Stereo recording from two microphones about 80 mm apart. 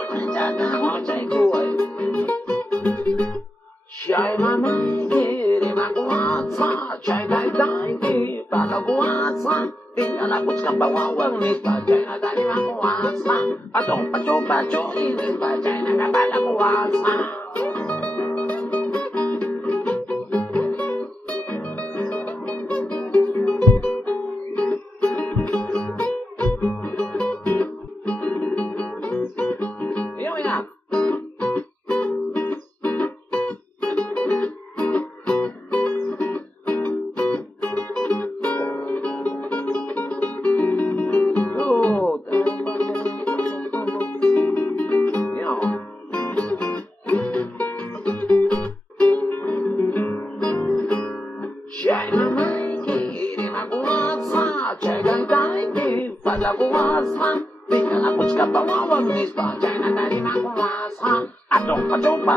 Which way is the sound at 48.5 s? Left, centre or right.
Left.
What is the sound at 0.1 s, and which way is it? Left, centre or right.
Music, left.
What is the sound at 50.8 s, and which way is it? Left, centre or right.
Music, left.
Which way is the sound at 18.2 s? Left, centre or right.
Centre.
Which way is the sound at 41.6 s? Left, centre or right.
Centre.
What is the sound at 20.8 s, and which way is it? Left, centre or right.
Music, centre.